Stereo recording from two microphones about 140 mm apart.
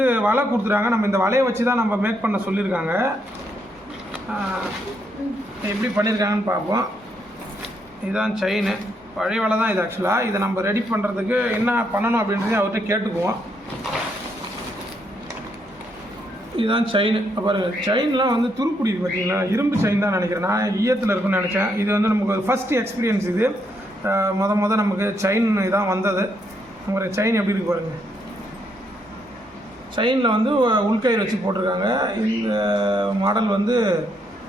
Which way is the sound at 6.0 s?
25° right (ahead or behind).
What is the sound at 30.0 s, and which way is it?
A man's voice, 35° right (ahead or behind).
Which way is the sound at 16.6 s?
35° right (ahead or behind).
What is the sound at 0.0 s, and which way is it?
A man's voice, 10° right (ahead or behind).